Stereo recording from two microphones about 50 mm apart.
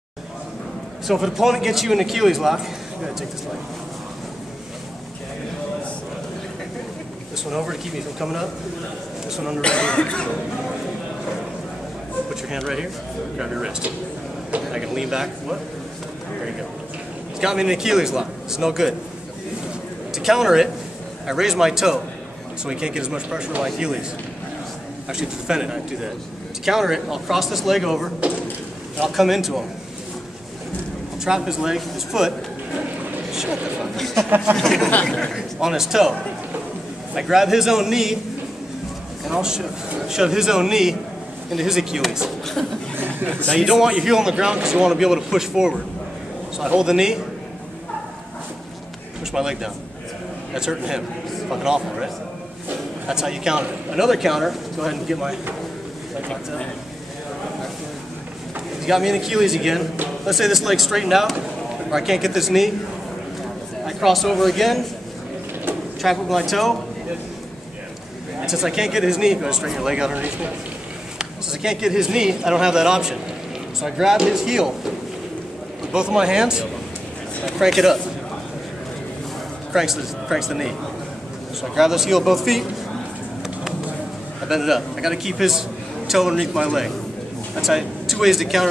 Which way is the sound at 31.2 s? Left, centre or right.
Centre.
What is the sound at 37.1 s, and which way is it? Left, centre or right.
Speech, centre.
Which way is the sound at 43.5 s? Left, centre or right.
Centre.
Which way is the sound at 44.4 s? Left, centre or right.
Centre.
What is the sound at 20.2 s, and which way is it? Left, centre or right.
A man's voice, centre.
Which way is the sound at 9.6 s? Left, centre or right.
Centre.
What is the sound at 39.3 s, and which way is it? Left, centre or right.
Speech, centre.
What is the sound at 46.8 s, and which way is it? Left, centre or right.
Speech, centre.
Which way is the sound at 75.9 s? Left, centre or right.
Centre.